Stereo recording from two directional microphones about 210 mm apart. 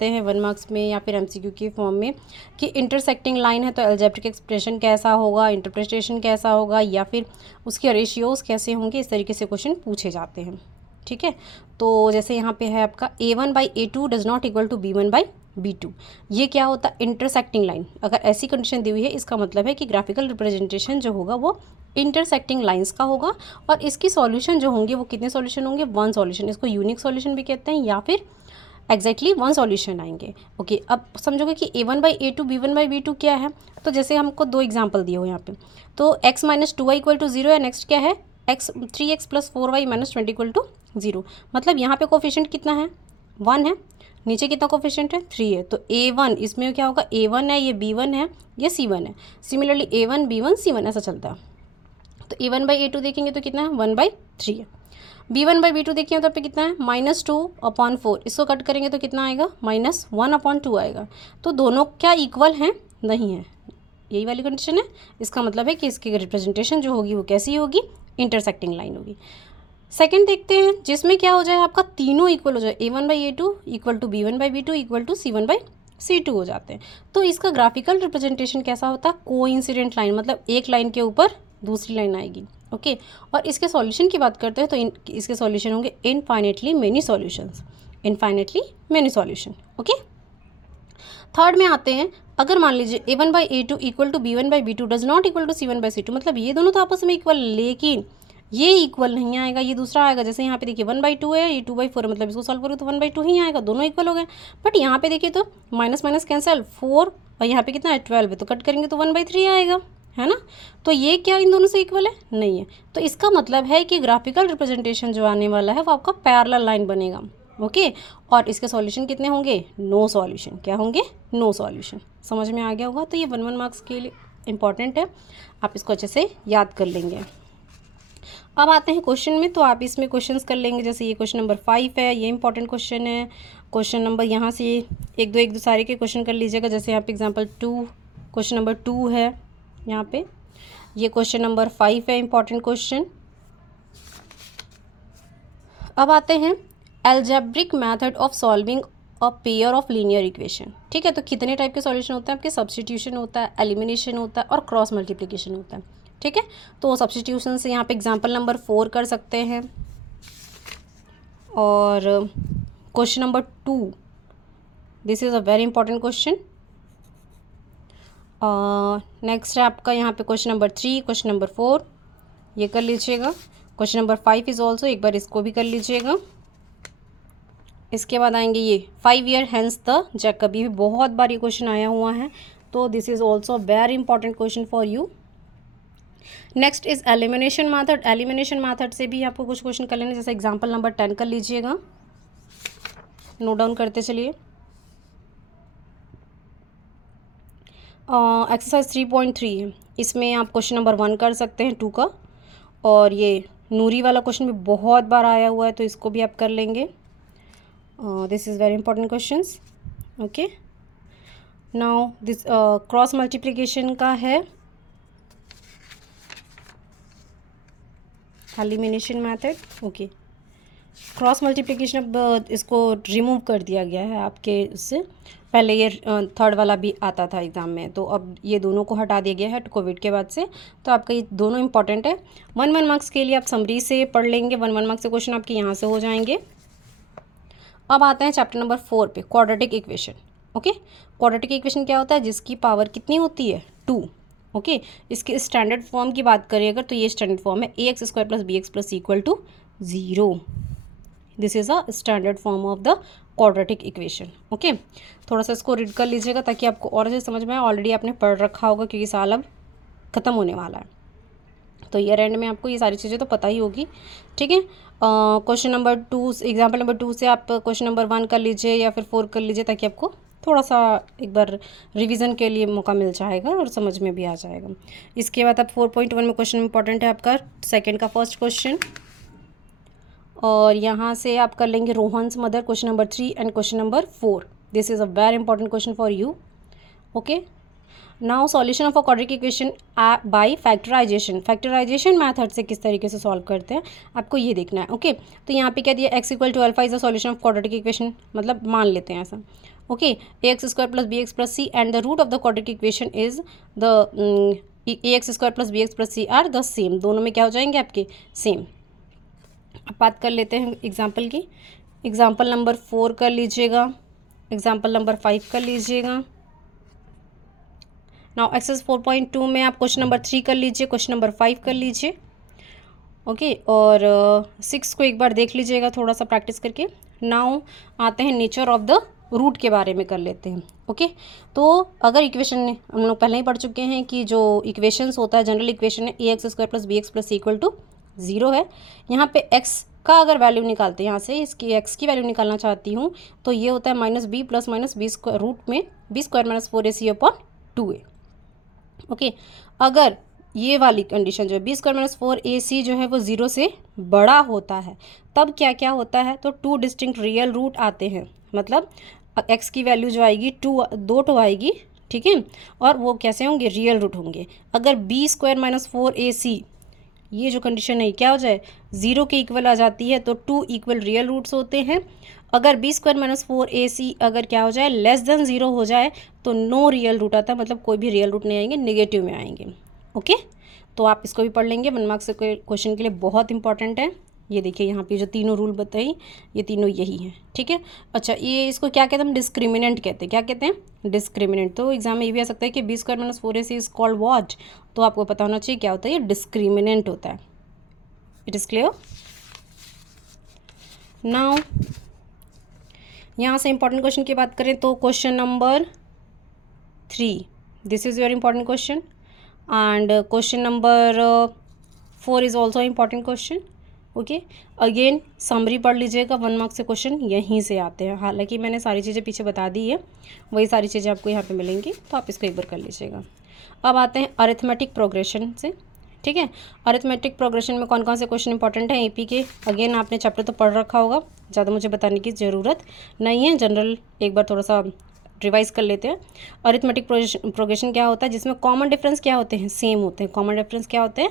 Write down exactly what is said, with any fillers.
हैं one marks में या फिर एमसीक्यू की फॉर्म में कि इंटरसेक्टिंग लाइन है तो अलजेब्रिक एक्सप्रेशन कैसा होगा, इंटरप्रिटेशन कैसा होगा, या फिर उसके रेशियोज़ कैसे होंगे, इस तरीके से क्वेश्चन पूछे जाते हैं। ठीक है, तो जैसे यहाँ पे है आपका ए one by A to does not equal to be one by B to, ये क्या होता है, इंटरसेक्टिंग लाइन। अगर ऐसी कंडीशन दी हुई है इसका मतलब है कि ग्राफिकल रिप्रेजेंटेशन जो होगा वो इंटरसेक्टिंग लाइंस का होगा, और इसकी सॉल्यूशन जो होंगे वो कितने सॉल्यूशन होंगे, वन सॉल्यूशन। इसको यूनिक सॉल्यूशन भी कहते हैं या फिर एग्जैक्टली वन सॉल्यूशन आएंगे। ओके, अब समझोगे कि ए one by A to be one by B to क्या है। तो जैसे हमको दो एग्जाम्पल दिए हो यहाँ पे, तो x minus two Y equal to zero है, नेक्स्ट क्या है x three x plus four Y minus twenty equal to zero. मतलब यहाँ पे कोफिशिएंट कितना है, वन है, नीचे कितना कोफिशिएंट है, थ्री है। तो ए वन इसमें क्या होगा, ए वन है, ये बी वन है, ये सी वन है। सिमिलरली ए वन बी वन सी वन ऐसा चलता है। तो ए वन बाई ए टू देखेंगे तो कितना है, वन बाई थ्री है। B one by B to देखेंगे तो पे कितना है, माइनस टू अपॉन फोर। इसको कट करेंगे तो कितना आएगा, माइनस वन अपॉन टू आएगा। तो दोनों क्या इक्वल हैं, नहीं है, यही वाली कंडीशन है। इसका मतलब है कि इसकी रिप्रेजेंटेशन जो होगी वो कैसी होगी, इंटरसेक्टिंग लाइन होगी। सेकंड देखते हैं जिसमें क्या हो जाए आपका तीनों इक्वल हो जाए, ए one by A two equal to be one by B two equal to C one by C to हो जाते हैं। तो इसका ग्राफिकल रिप्रेजेंटेशन कैसा होता है, कोइंसिडेंट लाइन, मतलब एक लाइन के ऊपर दूसरी लाइन आएगी। ओके, और इसके सॉल्यूशन की बात करते हैं तो इन इसके सॉल्यूशन होंगे infinitely many solutions, infinitely many solution. Okay, third में आते हैं, अगर मान लीजिए ए one by A two equal to be one by B to does not equal to C one by C to, मतलब ये दोनों तो आपस में इक्वल, लेकिन ये इक्वल नहीं आएगा, ये दूसरा आएगा। जैसे यहाँ पे देखिए वन बाई टू है, ये टू बाई फोर है, मतलब इसको सॉल्व करोगे तो वन बाई टू ही आएगा, दोनों इक्वल हो गए। बट यहाँ पे देखिए तो माइनस माइनस कैंसिल, फोर और यहाँ पे कितना है, ट्वेल्व है, तो कट करेंगे तो वन बाई थ्री आएगा, है ना। तो ये क्या इन दोनों से इक्वल है, नहीं है। तो इसका मतलब है कि ग्राफिकल रिप्रेजेंटेशन जो आने वाला है वो आपका पैरेलल लाइन बनेगा। ओके, और इसके सॉल्यूशन कितने होंगे, नो सॉल्यूशन। क्या होंगे, नो सॉल्यूशन। समझ में आ गया होगा। तो ये वन वन मार्क्स के लिए इंपॉर्टेंट है, आप इसको अच्छे से याद कर लेंगे। अब आते हैं क्वेश्चन में, तो आप इसमें क्वेश्चंस कर लेंगे। जैसे ये क्वेश्चन नंबर फाइव है, ये इंपॉर्टेंट क्वेश्चन है। क्वेश्चन नंबर यहाँ से एक दो एक दो सारे के क्वेश्चन कर लीजिएगा। जैसे यहाँ पे example to, question number two है यहाँ पे, ये क्वेश्चन नंबर फाइव है, इंपॉर्टेंट क्वेश्चन। अब आते हैं algebraic method of solving a pair of linear equation. ठीक है, तो कितने टाइप के सॉल्यूशन होते हैं आपके, सब्स्टिट्यूशन होता है, एलिमिनेशन होता है और क्रॉस मल्टीप्लिकेशन होता है। ठीक है, तो सब्स्टिट्यूशन से यहाँ पे एग्जांपल नंबर फोर कर सकते हैं, और question number two, this is a very important question. Next है आपका यहाँ पे question number three, question number four, ये कर लीजिएगा। Question number five is also, एक बार इसको भी कर लीजिएगा। इसके बाद आएंगे ये five year hence the Jacob, भी बहुत बार ये क्वेश्चन आया हुआ है, तो this is also very important question for you. Next is elimination method. Elimination method से भी आपको कुछ क्वेश्चन कर लेने, जैसे एग्जांपल नंबर टेन कर लीजिएगा, नोट डाउन करते चलिए। एक्सरसाइज थ्री पॉइंट थ्री है, इसमें आप क्वेश्चन नंबर वन कर सकते हैं टू का, और ये नूरी वाला क्वेश्चन भी बहुत बार आया हुआ है, तो इसको भी आप कर लेंगे। This is very important questions. Okay, now this cross multiplication का है, elimination method. Okay, cross multiplication अब इसको रिमूव कर दिया गया है आपके इससे, पहले ये थर्ड वाला भी आता था एग्ज़ाम में, तो अब ये दोनों को हटा दिया गया है कोविड के बाद से, तो आपका ये दोनों इंपॉर्टेंट है। वन वन मार्क्स के लिए आप समरी से पढ़ लेंगे, वन वन मार्क्स से क्वेश्चन आपके यहाँ से हो जाएंगे। अब आते हैं चैप्टर नंबर फोर पे, quadratic equation. Okay, quadratic equation क्या होता है? जिसकी पावर कितनी होती है? टू। ओके, इसके स्टैंडर्ड फॉर्म की बात करें अगर तो ये स्टैंडर्ड फॉर्म है ए x square plus B x plus equal to zero. This is a standard form of the quadratic equation. Okay, थोड़ा सा इसको रीड कर लीजिएगा ताकि आपको और अच्छे समझ में आए। ऑलरेडी आपने पढ़ रखा होगा क्योंकि साल अब ख़त्म होने वाला है, तो ईयर एंड में आपको ये सारी चीज़ें तो पता ही होगी। ठीक है, question number two, example number two से आप क्वेश्चन नंबर वन कर लीजिए या फिर फोर कर लीजिए ताकि आपको थोड़ा सा एक बार रिवीजन के लिए मौका मिल जाएगा और समझ में भी आ जाएगा। इसके बाद अब फोर पॉइंट वन में क्वेश्चन इंपॉर्टेंट है आपका सेकंड का फर्स्ट क्वेश्चन, और यहाँ से आप कर लेंगे Rohan's mother, question number three and question number four. This is a very important question for you. Okay, now solution of a quadratic equation by factorization. Factorisation method से किस तरीके से सॉल्व करते हैं आपको ये देखना है। Okay okay? तो यहाँ पे क्या दिया? X equal to alpha is the solution of quadratic equation, मतलब मान लेते हैं ऐसा। Okay, A x square plus B x plus C and the root of the quadratic equation is the A x square plus B x plus C R the same. दोनों में क्या हो जाएंगे आपके? सेम। अब बात कर लेते हैं एग्जाम्पल की। एग्जाम्पल नंबर फोर कर लीजिएगा, एग्जाम्पल नंबर फाइव कर लीजिएगा। Now exercise four point two में आप क्वेश्चन नंबर थ्री कर लीजिए, क्वेश्चन नंबर फाइव कर लीजिए। ओके, और सिक्स को एक बार देख लीजिएगा थोड़ा सा प्रैक्टिस करके। नाउ आते हैं नेचर ऑफ द रूट के बारे में कर लेते हैं। ओके, तो अगर इक्वेशन हम लोग पहले ही पढ़ चुके हैं कि जो इक्वेशंस होता है जनरल इक्वेशन है ए x square plus B x plus equal to zero है। यहाँ पे एक्स का अगर वैल्यू निकालते हैं, यहाँ से इसकी एक्स की वैल्यू निकालना चाहती हूँ तो ये होता है minus B plus minus B square root में बी स्क्वायर माइनस फोर ए सी अपॉन टू ए। ओके, अगर ये वाली कंडीशन जो है बी स्क्वायर माइनस फोर ए सी जो है वो ज़ीरो से बड़ा होता है तब क्या क्या होता है? तो टू डिस्टिंक्ट रियल रूट आते हैं, मतलब एक्स की वैल्यू जो आएगी टू दो टू आएगी। ठीक है, और वो कैसे होंगे? रियल रूट होंगे। अगर बी स्क्वायर माइनस फोर ए सी ये जो कंडीशन है क्या हो जाए? ज़ीरो के इक्वल आ जाती है, तो टू इक्वल रियल रूट्स होते हैं। अगर बी स्क्वायर माइनस फोर ए सी अगर क्या हो जाए? लेस देन ज़ीरो हो जाए तो नो रियल रूट आता है, मतलब कोई भी रियल रूट नहीं आएंगे, नेगेटिव में आएंगे। ओके, तो आप इसको भी पढ़ लेंगे, वन मार्क्स के क्वेश्चन के लिए बहुत इंपॉर्टेंट है। ये देखिए यहाँ पे जो तीनों रूल बताई ये तीनों यही हैं। ठीक है, अच्छा ये इसको क्या कहते हैं? हम डिस्क्रिमिनेंट कहते हैं। क्या कहते हैं? डिस्क्रिमिनेंट। तो एग्जाम में ये भी आ सकता है कि B square minus four A C is called what, तो आपको पता होना चाहिए क्या होता है? ये डिस्क्रिमिनेंट होता है। It is clear. नाउ यहाँ से इंपॉर्टेंट क्वेश्चन की बात करें तो question number three, this is your important question, and question number four is also important question. Okay, again summary पढ़ लीजिएगा, वन मार्क्स से क्वेश्चन यहीं से आते हैं। हालांकि मैंने सारी चीज़ें पीछे बता दी है, वही सारी चीज़ें आपको यहाँ पे मिलेंगी, तो आप इसको एक बार कर लीजिएगा। अब आते हैं अरिथमेटिक प्रोग्रेशन से। ठीक है, अरिथमेटिक प्रोग्रेशन में कौन कौन से क्वेश्चन इंपॉर्टेंट हैं एपी के? अगेन आपने चैप्टर तो पढ़ रखा होगा, ज़्यादा मुझे बताने की ज़रूरत नहीं है, जनरल एक बार थोड़ा सा रिवाइज कर लेते हैं। अरिथमेटिक प्रोग्रेशन क्या होता है? जिसमें कॉमन डिफरेंस क्या होते हैं? सेम होते हैं। कॉमन डिफरेंस क्या होते हैं?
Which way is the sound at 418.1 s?
35° right (ahead or behind).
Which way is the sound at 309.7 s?
35° right (ahead or behind).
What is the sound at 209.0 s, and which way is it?
Speech, 35° right (ahead or behind).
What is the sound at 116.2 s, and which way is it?
A woman's voice, 25° right (ahead or behind).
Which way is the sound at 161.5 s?
30° right (ahead or behind).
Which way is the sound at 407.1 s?
30° right (ahead or behind).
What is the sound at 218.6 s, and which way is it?
Speech, 45° right (ahead or behind).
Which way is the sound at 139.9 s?
25° right (ahead or behind).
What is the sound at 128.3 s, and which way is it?
A woman's voice, 30° right (ahead or behind).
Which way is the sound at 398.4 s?
30° right (ahead or behind).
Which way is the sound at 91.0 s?
20° right (ahead or behind).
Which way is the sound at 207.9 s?
35° right (ahead or behind).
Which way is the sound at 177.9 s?
30° right (ahead or behind).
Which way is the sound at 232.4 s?
30° right (ahead or behind).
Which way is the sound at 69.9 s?
25° right (ahead or behind).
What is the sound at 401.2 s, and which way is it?
A woman's voice, 35° right (ahead or behind).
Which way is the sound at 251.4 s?
30° right (ahead or behind).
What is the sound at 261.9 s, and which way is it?
Speech, 25° right (ahead or behind).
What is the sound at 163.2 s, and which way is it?
A woman's voice, 25° right (ahead or behind).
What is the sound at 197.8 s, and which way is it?
A woman's voice, 30° right (ahead or behind).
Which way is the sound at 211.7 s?
35° right (ahead or behind).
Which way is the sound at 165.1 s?
25° right (ahead or behind).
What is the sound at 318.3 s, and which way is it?
Speech, 30° right (ahead or behind).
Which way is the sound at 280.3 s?
30° right (ahead or behind).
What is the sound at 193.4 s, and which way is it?
Speech, 25° right (ahead or behind).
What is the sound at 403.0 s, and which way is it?
A woman's voice, 40° right (ahead or behind).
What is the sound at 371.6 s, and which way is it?
A woman's voice, 30° right (ahead or behind).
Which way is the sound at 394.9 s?
25° right (ahead or behind).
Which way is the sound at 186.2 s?
35° right (ahead or behind).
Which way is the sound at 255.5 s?
25° right (ahead or behind).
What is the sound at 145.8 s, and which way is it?
A woman's voice, 25° right (ahead or behind).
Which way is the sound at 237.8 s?
25° right (ahead or behind).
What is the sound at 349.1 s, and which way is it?
A woman's voice, 30° right (ahead or behind).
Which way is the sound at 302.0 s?
25° right (ahead or behind).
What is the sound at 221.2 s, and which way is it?
Speech, 40° right (ahead or behind).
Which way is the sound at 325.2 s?
35° right (ahead or behind).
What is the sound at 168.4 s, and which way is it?
A woman's voice, 25° right (ahead or behind).